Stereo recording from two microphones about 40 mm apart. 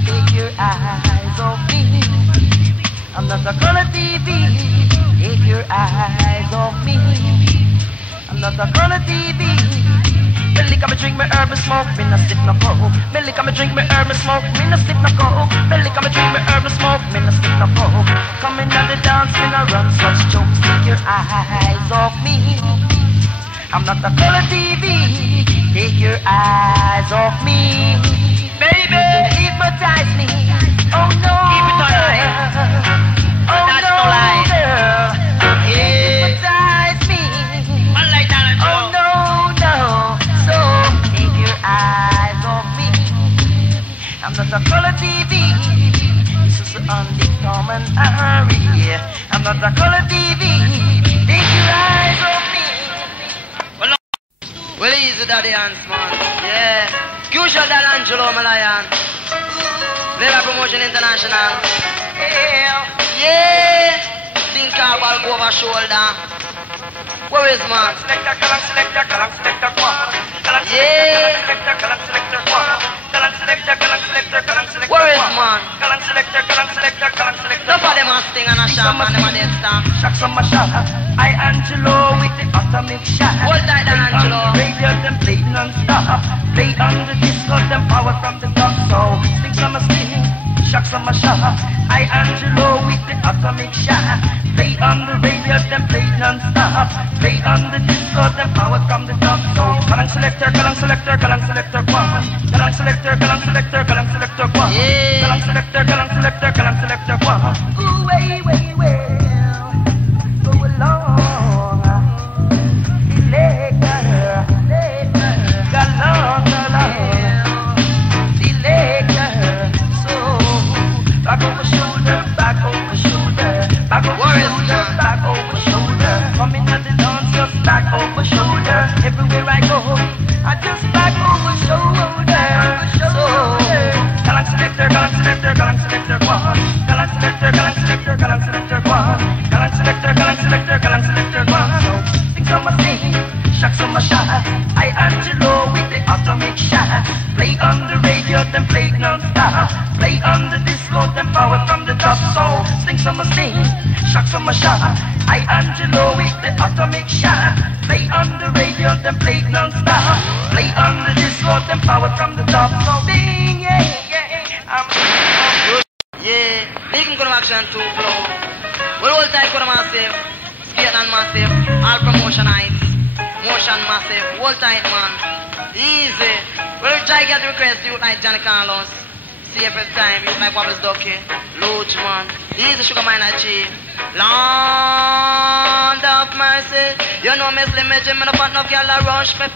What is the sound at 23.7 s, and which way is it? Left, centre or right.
Music, right.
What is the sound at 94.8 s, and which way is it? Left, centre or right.
Music, right.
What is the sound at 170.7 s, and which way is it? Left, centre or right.
Music, right.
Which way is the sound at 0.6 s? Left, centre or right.
Right.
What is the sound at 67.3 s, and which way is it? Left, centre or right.
Speech, right.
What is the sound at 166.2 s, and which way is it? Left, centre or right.
Speech, right.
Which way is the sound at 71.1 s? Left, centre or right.
Right.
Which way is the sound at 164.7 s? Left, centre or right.
Right.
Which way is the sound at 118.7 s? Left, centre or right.
Right.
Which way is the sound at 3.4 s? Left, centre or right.
Right.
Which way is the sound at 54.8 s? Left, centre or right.
Right.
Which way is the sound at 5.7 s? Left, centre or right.
Right.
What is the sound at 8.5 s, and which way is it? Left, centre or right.
Music, right.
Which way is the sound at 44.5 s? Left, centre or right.
Right.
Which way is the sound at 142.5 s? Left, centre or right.
Right.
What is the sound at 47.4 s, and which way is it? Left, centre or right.
Music, right.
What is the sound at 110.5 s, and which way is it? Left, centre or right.
Music, right.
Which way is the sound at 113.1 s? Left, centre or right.
Right.